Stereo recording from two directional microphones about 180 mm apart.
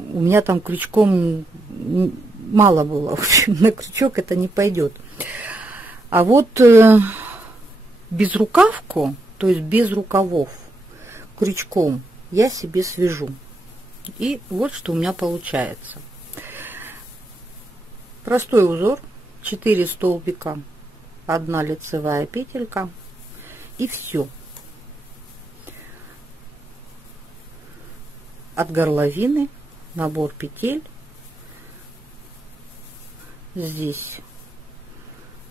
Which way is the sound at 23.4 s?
15° right (ahead or behind).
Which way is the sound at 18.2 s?
15° right (ahead or behind).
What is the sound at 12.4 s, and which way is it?
A woman's voice, 20° right (ahead or behind).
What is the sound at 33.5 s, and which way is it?
A woman's voice, 10° right (ahead or behind).